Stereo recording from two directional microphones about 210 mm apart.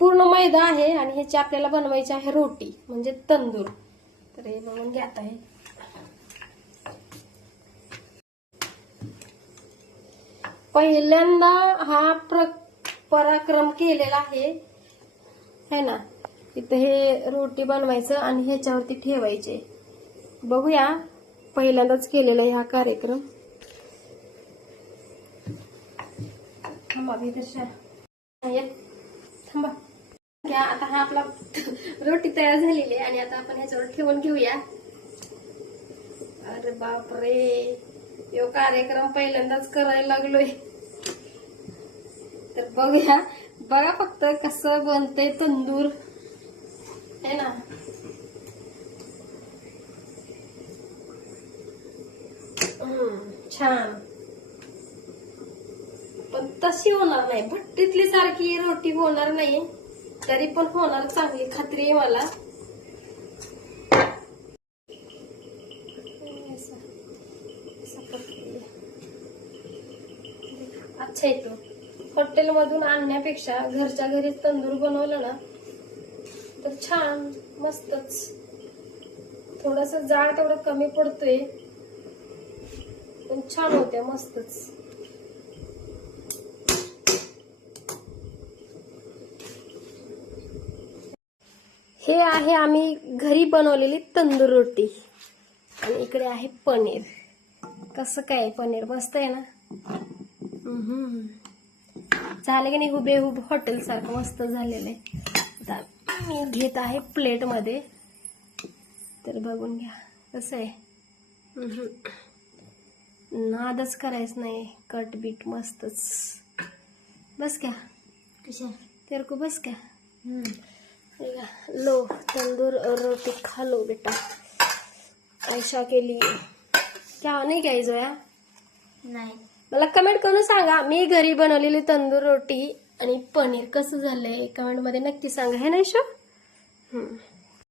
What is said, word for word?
पूर्ण मैदा आहे आणि ह्याची आपल्याला बनवायची आहे रोटी म्हणजे तंदूर. तर हे बनवून घ्यात आहे. पहिल्यांदा हा प्र पराक्रम केलेला आहे है ना. इथं हे रोटी बनवायचं आणि ह्याच्यावरती ठेवायचे. बघूया, पहिल्यांदाच केलेला आहे हा कार्यक्रम. थांबा तशा थांबा घ्या. आता हा आपला रोटी तयार झालेली आहे आणि आता आपण ह्याच्यावर ठेवून घेऊया. अरे बापरे, यो कार्यक्रम पहिल्यांदाच करायला लागलोय. तर बघूया, बघा फक्त कसं बनतंय तंदूर है ना. छान, पण तशी होणार नाही, भट्टीतली सारखी रोटी होणार नाही, तरी पण होणार चांगली, खात्री आहे मला. अच्छा आहे तो. हॉटेल मधून आणण्यापेक्षा घरच्या घरीच तंदूर बनवलं ना तर छान मस्तच. थोडस जाड तेवढं कमी पडतोय पण छान होत्या मस्तच. हे आहे आम्ही घरी बनवलेली तंदूर रोटी आणि इकडे आहे पनीर. कसं काय पनीर मस्त आहे ना. हम्म झालं की नाही हुबेहूब हॉटेल सारखं मस्त झालेलं आहे. आता मी घेत आहे प्लेट मध्ये, तर बघून घ्या कसं आहे. नादच करायचं नाही, कट बीट मस्तच. बस क्या कशा तेरे को बस क्या. लो तंदूर रोटी खा लो बेटा, ऐशा के लिए. क्या नाही काय जोया नाही. मला कमेंट करून सांगा मी घरी बनवलेली तंदूर रोटी आणि पनीर कसं झालंय कमेंट मध्ये नक्की सांगा है ना ऐशा. हम्म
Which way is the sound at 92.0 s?
15° left (ahead or behind).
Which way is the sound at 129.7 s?
15° left (ahead or behind).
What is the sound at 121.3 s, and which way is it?
Dishes, 15° left (ahead or behind).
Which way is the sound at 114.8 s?
10° left (ahead or behind).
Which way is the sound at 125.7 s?
15° left (ahead or behind).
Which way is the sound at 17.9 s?
10° left (ahead or behind).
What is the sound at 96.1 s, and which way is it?
A child's voice, 10° left (ahead or behind).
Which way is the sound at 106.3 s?
10° left (ahead or behind).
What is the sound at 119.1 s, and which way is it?
Dishes, 10° left (ahead or behind).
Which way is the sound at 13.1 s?
30° right (ahead or behind).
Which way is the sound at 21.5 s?
10° right (ahead or behind).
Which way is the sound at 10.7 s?
30° right (ahead or behind).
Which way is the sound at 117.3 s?
15° left (ahead or behind).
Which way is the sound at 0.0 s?
25° right (ahead or behind).